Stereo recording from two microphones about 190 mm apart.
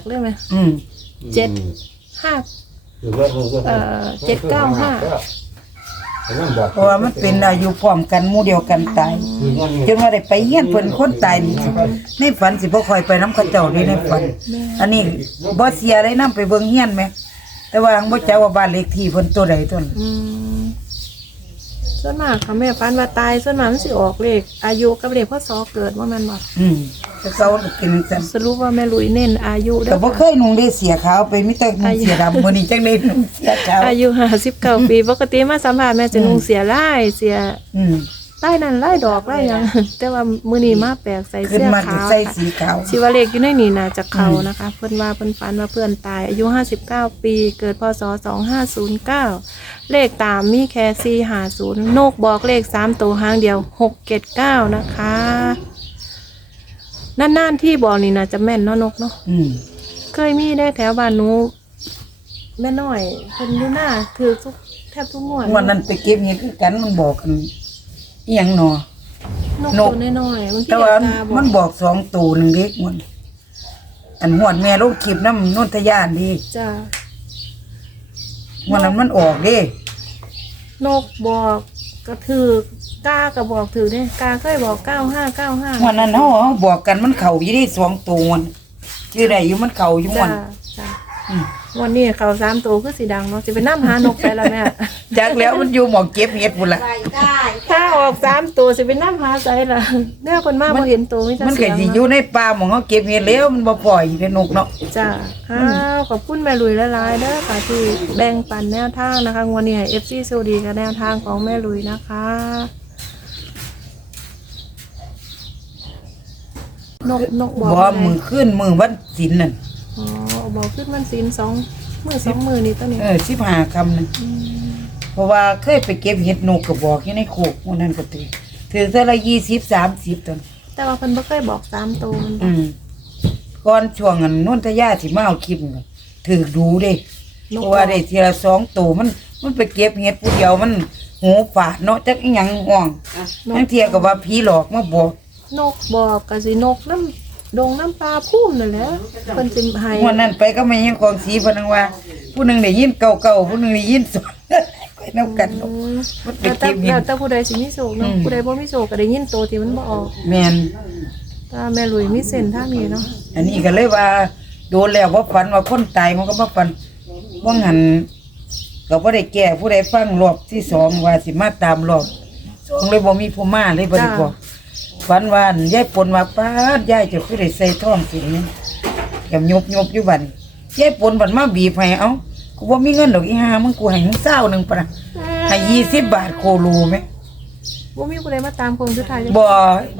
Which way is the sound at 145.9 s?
25° right (ahead or behind).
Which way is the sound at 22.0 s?
20° right (ahead or behind).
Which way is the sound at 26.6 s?
15° left (ahead or behind).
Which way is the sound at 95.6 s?
5° left (ahead or behind).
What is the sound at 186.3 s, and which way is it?
Speech, 5° right (ahead or behind).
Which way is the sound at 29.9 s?
15° left (ahead or behind).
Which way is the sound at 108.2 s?
15° right (ahead or behind).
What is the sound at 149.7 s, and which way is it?
Speech, 15° right (ahead or behind).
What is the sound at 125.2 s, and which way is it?
Speech, centre (ahead or behind).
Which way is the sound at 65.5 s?
15° left (ahead or behind).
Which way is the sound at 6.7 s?
15° left (ahead or behind).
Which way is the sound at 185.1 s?
10° right (ahead or behind).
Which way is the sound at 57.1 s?
Centre (ahead or behind).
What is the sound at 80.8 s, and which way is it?
Speech, 10° right (ahead or behind).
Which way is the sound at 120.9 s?
30° right (ahead or behind).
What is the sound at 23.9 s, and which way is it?
Speech, 20° right (ahead or behind).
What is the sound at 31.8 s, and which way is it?
Speech, centre (ahead or behind).